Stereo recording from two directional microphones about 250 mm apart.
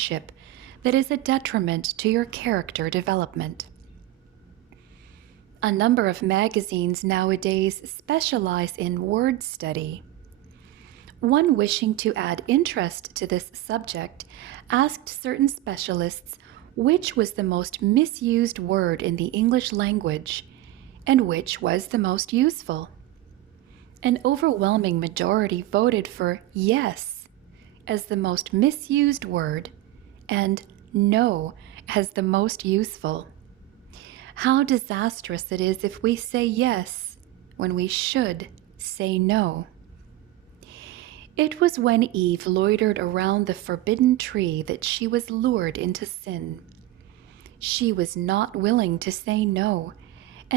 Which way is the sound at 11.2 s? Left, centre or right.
Right.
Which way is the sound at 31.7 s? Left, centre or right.
Right.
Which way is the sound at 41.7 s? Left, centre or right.
Right.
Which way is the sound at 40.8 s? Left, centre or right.
Right.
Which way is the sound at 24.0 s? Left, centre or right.
Right.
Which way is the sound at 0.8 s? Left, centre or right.
Right.